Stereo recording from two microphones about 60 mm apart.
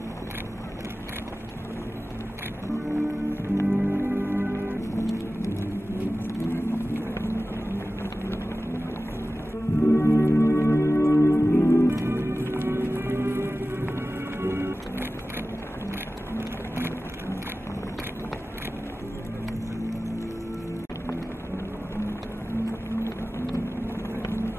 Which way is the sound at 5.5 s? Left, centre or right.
Left.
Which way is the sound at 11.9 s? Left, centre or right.
Right.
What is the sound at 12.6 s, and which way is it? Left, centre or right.
Music, right.